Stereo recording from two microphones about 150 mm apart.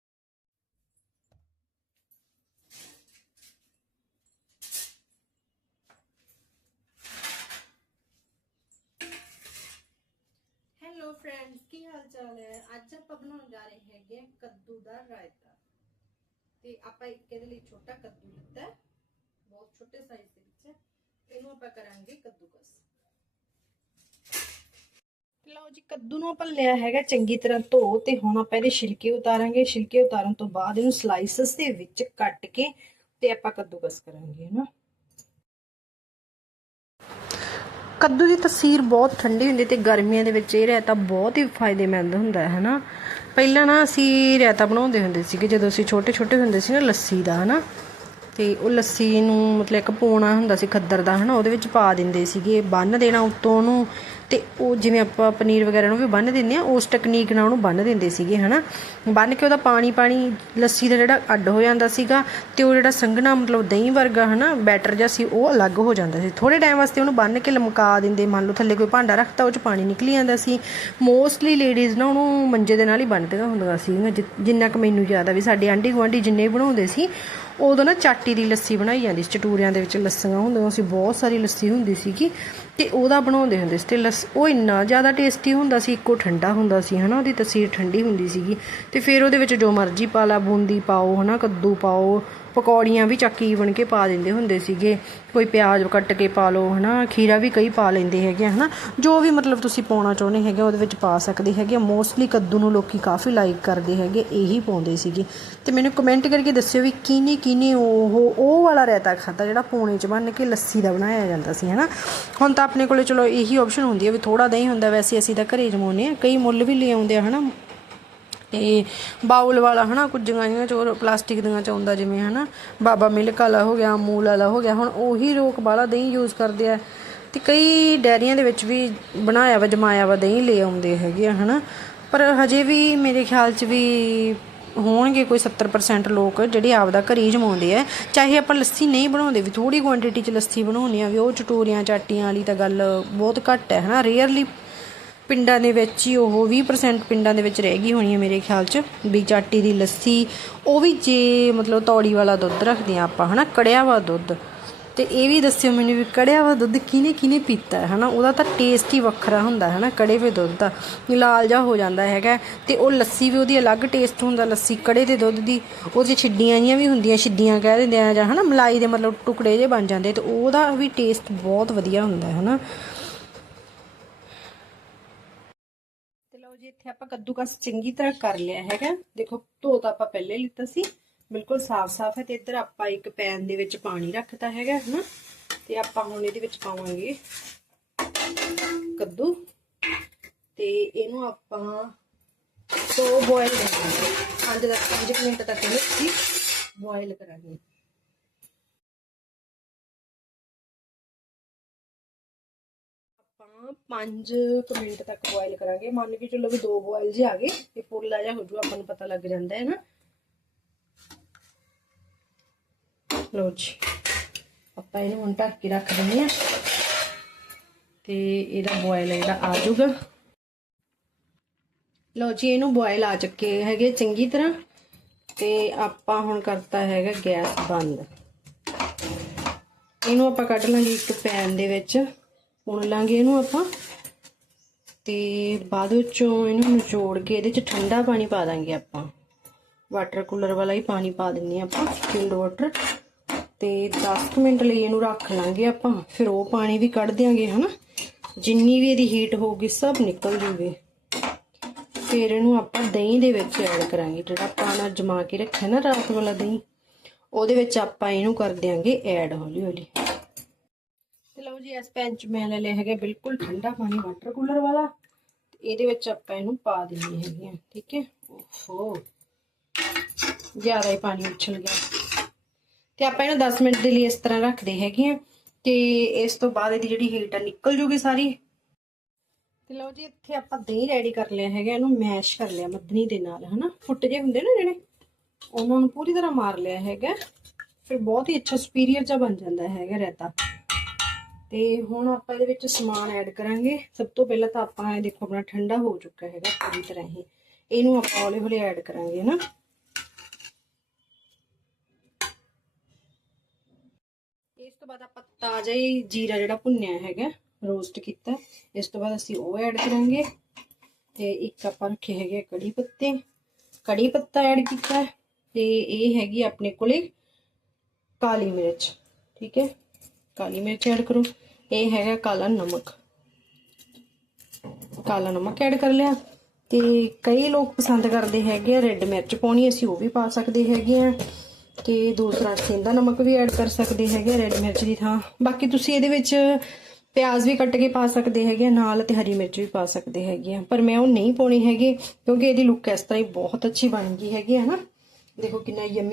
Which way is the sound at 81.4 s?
55° left (ahead or behind).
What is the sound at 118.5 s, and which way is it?
A woman's voice, 5° left (ahead or behind).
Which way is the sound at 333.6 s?
10° right (ahead or behind).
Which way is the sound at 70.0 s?
45° left (ahead or behind).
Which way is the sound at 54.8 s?
45° left (ahead or behind).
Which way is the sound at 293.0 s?
20° right (ahead or behind).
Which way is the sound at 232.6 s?
10° right (ahead or behind).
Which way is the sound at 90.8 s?
10° left (ahead or behind).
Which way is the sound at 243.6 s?
15° right (ahead or behind).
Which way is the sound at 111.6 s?
5° left (ahead or behind).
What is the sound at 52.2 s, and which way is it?
Speech, 50° left (ahead or behind).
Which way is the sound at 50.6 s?
50° left (ahead or behind).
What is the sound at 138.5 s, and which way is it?
A woman's voice, 5° left (ahead or behind).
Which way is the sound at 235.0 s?
5° right (ahead or behind).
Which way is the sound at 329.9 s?
20° right (ahead or behind).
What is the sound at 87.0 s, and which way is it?
A woman's voice, 45° left (ahead or behind).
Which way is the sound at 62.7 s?
35° left (ahead or behind).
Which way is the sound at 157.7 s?
10° left (ahead or behind).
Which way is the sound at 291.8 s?
35° right (ahead or behind).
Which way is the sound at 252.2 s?
10° right (ahead or behind).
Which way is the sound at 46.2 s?
35° left (ahead or behind).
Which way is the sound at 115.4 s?
10° left (ahead or behind).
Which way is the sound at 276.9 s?
5° left (ahead or behind).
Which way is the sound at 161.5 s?
20° left (ahead or behind).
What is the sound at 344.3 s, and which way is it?
Speech, 20° right (ahead or behind).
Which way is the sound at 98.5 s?
10° left (ahead or behind).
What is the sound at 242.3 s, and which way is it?
Speech, 15° right (ahead or behind).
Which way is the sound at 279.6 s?
10° right (ahead or behind).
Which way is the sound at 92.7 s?
50° left (ahead or behind).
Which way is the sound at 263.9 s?
20° left (ahead or behind).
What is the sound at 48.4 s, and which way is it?
Speech, 45° left (ahead or behind).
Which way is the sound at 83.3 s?
55° left (ahead or behind).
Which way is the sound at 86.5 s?
20° left (ahead or behind).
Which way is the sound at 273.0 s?
10° right (ahead or behind).